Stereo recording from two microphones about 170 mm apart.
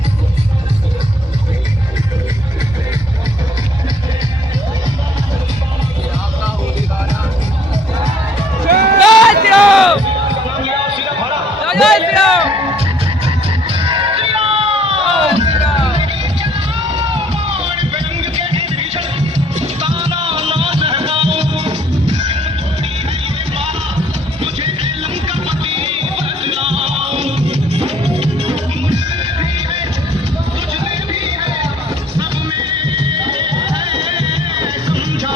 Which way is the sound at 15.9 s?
35° right (ahead or behind).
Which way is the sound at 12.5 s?
35° right (ahead or behind).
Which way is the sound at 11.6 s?
Centre (ahead or behind).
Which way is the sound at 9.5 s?
5° right (ahead or behind).